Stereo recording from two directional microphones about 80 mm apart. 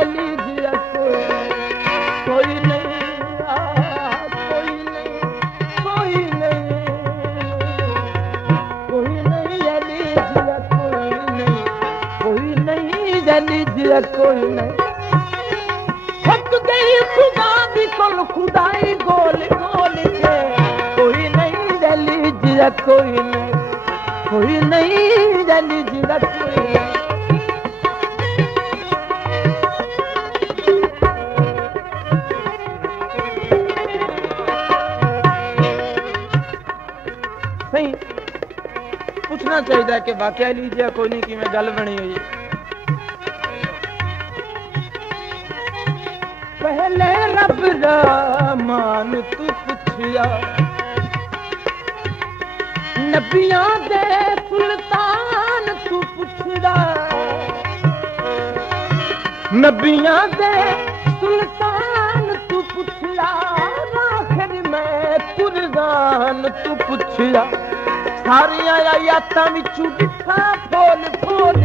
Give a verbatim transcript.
लीजिए कोई नहीं, कोई नहीं, कोई नहीं, कोई नहीं लीजिए कोई नहीं, कोई नहीं लीजिए कोई नहीं। थक गई खुदा भी कुल खुदाई गोल गोल के, कोई नहीं लीजिए कोई नहीं, कोई नहीं लीजिए कोई नहीं। सही पूछना चाहिए कि वाकया लीजिए कोई नहीं कि मैं गल बनी हुई। पहले रब रहमान तू पुछया नबियां दे सुल्तान तू पुछदा, नबियां दे सुल्तान तू पुछदा, आखिर मैं कुर्बान तू पुछदा। सारियां आयातां विचों दिखा फोल फोल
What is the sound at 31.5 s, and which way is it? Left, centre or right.
Music, right.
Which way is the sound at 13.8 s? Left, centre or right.
Right.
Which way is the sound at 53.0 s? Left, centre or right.
Centre.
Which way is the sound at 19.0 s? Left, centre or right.
Right.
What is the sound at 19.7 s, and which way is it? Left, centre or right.
Music, centre.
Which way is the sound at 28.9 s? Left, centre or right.
Right.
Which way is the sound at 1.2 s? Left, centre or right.
Centre.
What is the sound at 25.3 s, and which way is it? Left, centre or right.
Music, right.